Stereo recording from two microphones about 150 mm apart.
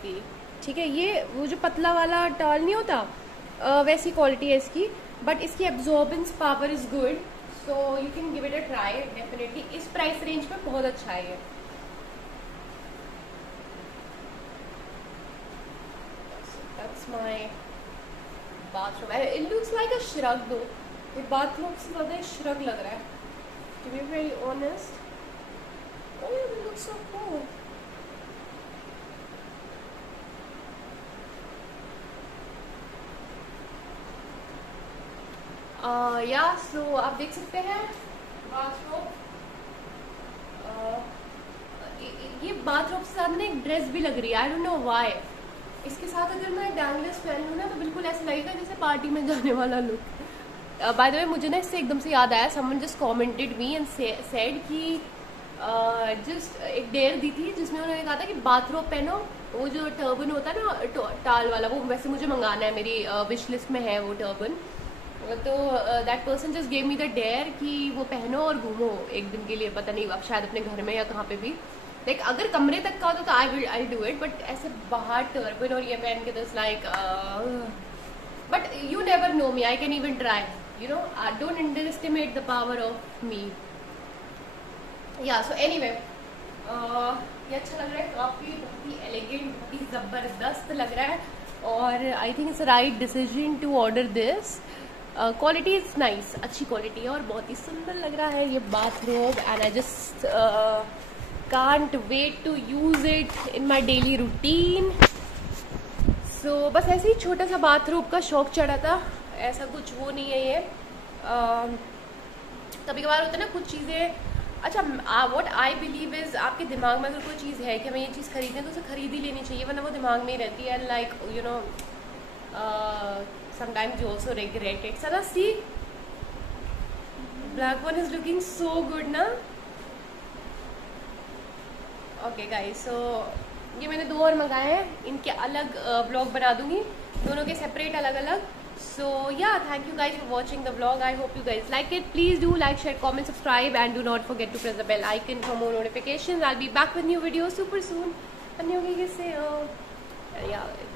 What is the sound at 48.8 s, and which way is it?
A woman's voice, 5° right (ahead or behind).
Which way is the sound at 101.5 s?
10° right (ahead or behind).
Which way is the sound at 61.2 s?
Centre (ahead or behind).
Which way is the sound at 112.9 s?
5° left (ahead or behind).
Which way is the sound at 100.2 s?
25° right (ahead or behind).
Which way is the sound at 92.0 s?
15° right (ahead or behind).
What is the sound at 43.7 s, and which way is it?
A woman's voice, 5° right (ahead or behind).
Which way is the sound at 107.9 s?
5° right (ahead or behind).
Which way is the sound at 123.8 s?
Centre (ahead or behind).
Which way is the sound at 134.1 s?
15° right (ahead or behind).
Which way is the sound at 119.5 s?
5° left (ahead or behind).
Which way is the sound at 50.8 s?
5° right (ahead or behind).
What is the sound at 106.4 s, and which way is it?
A woman's voice, 10° right (ahead or behind).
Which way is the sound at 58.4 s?
Centre (ahead or behind).